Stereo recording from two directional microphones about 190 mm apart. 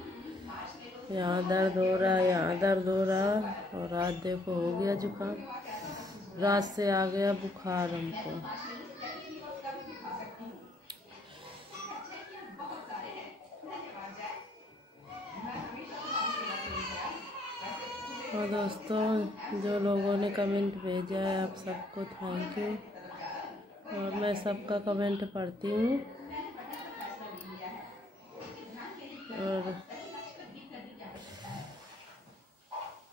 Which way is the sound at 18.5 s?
25° right (ahead or behind).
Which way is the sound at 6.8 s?
20° right (ahead or behind).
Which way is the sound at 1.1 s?
20° right (ahead or behind).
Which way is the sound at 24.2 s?
25° right (ahead or behind).